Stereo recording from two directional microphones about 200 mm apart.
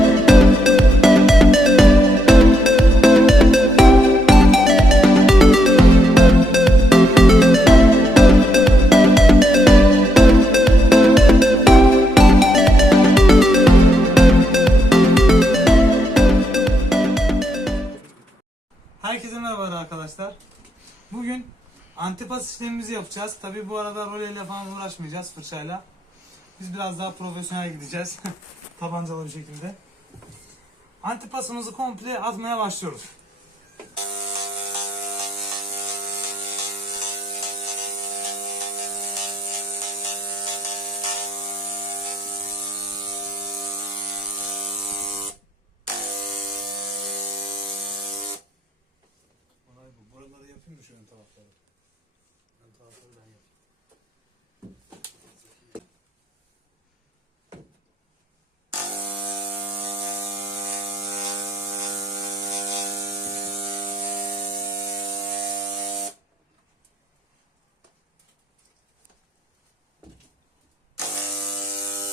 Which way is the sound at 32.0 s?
30° right (ahead or behind).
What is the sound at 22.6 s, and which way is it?
A man's voice, 15° right (ahead or behind).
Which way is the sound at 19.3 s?
15° right (ahead or behind).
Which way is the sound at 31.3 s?
10° right (ahead or behind).